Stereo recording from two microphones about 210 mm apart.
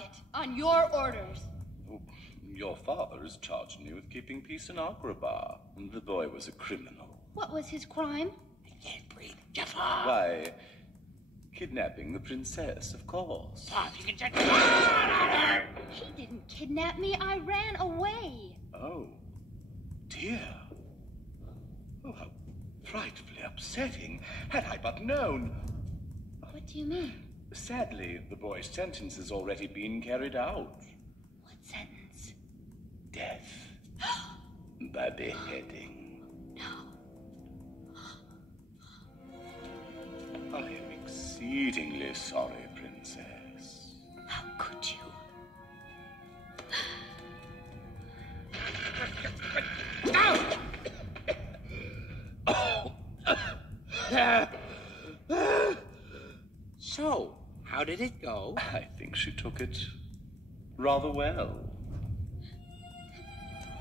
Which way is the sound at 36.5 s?
Centre (ahead or behind).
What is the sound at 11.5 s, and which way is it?
Speech, centre (ahead or behind).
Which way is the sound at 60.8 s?
Centre (ahead or behind).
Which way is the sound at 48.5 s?
Centre (ahead or behind).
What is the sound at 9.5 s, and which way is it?
Speech, centre (ahead or behind).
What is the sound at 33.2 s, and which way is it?
Speech, centre (ahead or behind).